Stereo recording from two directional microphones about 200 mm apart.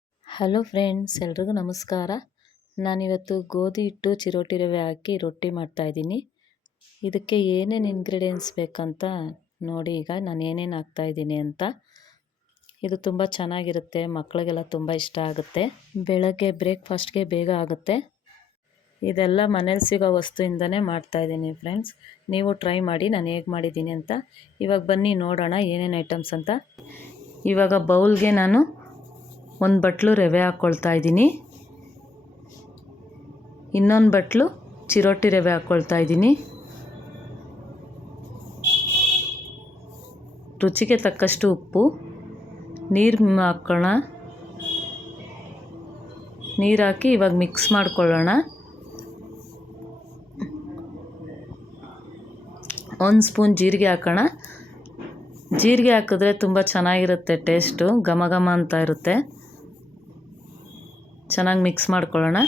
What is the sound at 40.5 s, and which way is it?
Speech, 10° left (ahead or behind).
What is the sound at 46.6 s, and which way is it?
Speech, 5° left (ahead or behind).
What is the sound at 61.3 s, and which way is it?
Speech, 5° left (ahead or behind).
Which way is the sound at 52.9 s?
5° left (ahead or behind).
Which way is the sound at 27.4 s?
10° left (ahead or behind).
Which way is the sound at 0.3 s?
25° left (ahead or behind).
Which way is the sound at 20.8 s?
25° left (ahead or behind).